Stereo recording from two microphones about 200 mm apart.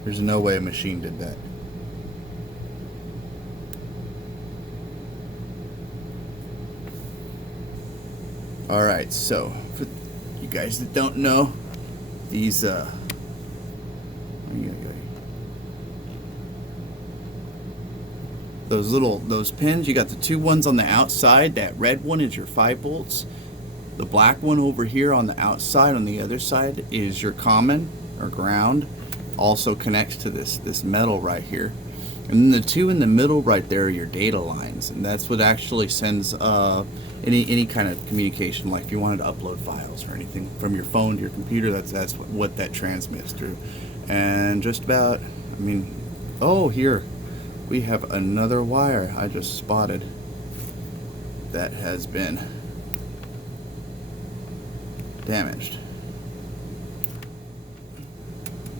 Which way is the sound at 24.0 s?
30° right (ahead or behind).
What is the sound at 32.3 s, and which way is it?
Speech, 30° right (ahead or behind).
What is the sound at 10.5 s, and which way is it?
Speech, 20° right (ahead or behind).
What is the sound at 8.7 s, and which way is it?
Speech, 20° right (ahead or behind).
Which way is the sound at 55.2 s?
25° right (ahead or behind).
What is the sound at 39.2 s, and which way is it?
Speech, 30° right (ahead or behind).